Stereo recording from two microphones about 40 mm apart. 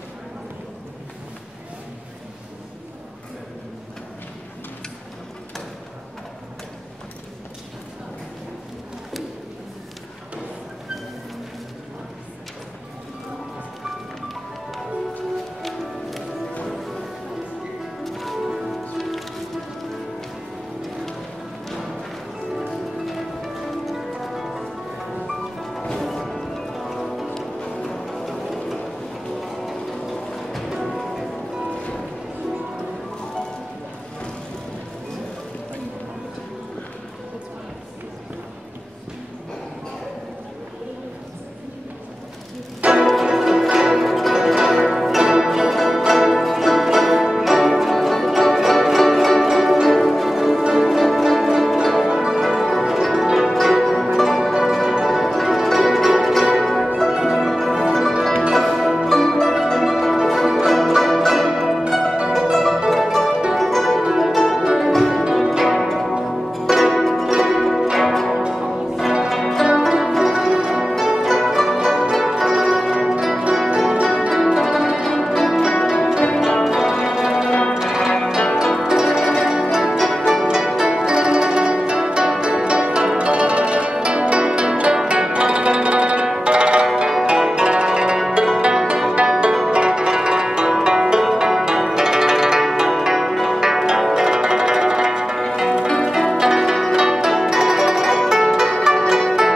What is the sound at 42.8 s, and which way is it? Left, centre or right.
Music, right.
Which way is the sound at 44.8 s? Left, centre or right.
Centre.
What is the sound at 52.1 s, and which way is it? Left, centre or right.
Music, right.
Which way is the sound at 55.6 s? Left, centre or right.
Centre.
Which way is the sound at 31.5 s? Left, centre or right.
Centre.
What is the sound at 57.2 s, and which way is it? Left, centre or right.
Music, centre.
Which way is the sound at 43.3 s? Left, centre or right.
Centre.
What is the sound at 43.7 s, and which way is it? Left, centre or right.
Zither, centre.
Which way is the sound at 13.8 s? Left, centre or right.
Centre.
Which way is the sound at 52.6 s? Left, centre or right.
Centre.